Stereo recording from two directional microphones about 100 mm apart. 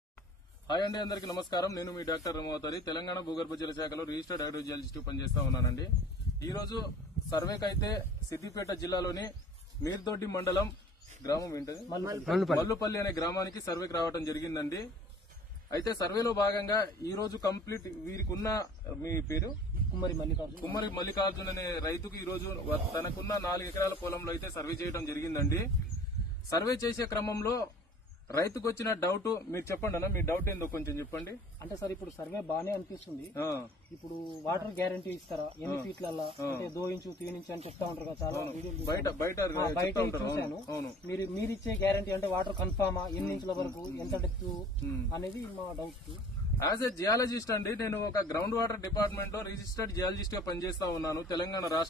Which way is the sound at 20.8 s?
40° left (ahead or behind).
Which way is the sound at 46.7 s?
35° left (ahead or behind).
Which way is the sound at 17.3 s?
40° left (ahead or behind).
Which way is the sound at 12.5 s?
35° left (ahead or behind).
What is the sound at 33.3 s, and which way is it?
Speech, 30° left (ahead or behind).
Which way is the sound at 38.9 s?
35° left (ahead or behind).